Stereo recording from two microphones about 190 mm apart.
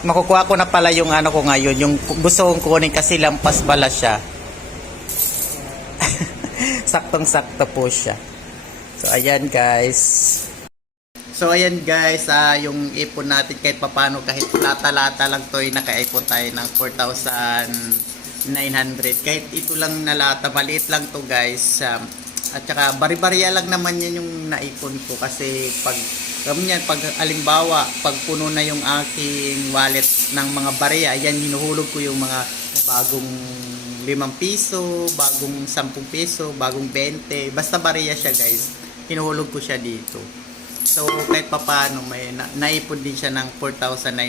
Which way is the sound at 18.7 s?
5° right (ahead or behind).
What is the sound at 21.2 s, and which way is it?
Speech, 5° right (ahead or behind).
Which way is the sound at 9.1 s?
25° left (ahead or behind).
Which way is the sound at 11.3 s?
15° right (ahead or behind).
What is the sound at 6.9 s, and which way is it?
A woman's voice, 25° left (ahead or behind).